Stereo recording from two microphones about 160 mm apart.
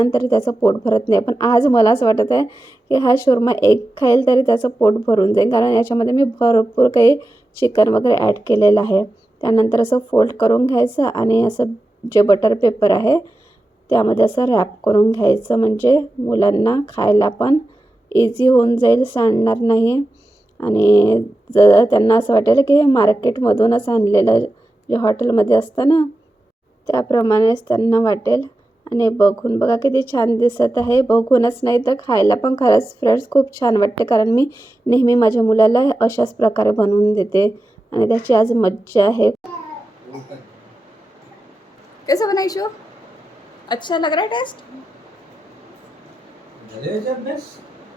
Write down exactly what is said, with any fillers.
नंतर त्याचं पोट भरत नाही, पण आज मला असं वाटत आहे की हा शोरमा एक खाईल तरी त्याचं पोट भरून जाईल, कारण याच्यामध्ये मी भरपूर काही चिकन वगैरे ॲड केलेलं आहे। त्यानंतर असं फोल्ड करून घ्यायचं आणि असं जे बटर पेपर आहे त्यामध्ये असं रॅप करून घ्यायचं, म्हणजे मुलांना खायला पण इझी होऊन जाईल, सांडणार नाही। आणि जर त्यांना असं वाटेल की हे मार्केटमधूनच आणलेलं जे हॉटेलमध्ये असतं ना त्याप्रमाणेच त्यांना वाटेल। आणि बघून बघा किती छान दिसत आहे, बघूनच नाही तर खायला पण खरंच फ्रेंड्स खूप छान वाटते, कारण मी नेहमी माझ्या मुलाला अशाच प्रकारे बनवून देते आणि त्याची आज मज्जा आहे। कैसा बना शो? अच्छा लग रहा है टेस्ट?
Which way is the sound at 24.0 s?
15° left (ahead or behind).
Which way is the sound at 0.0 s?
20° left (ahead or behind).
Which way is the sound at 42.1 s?
20° left (ahead or behind).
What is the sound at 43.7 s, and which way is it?
Speech, 30° left (ahead or behind).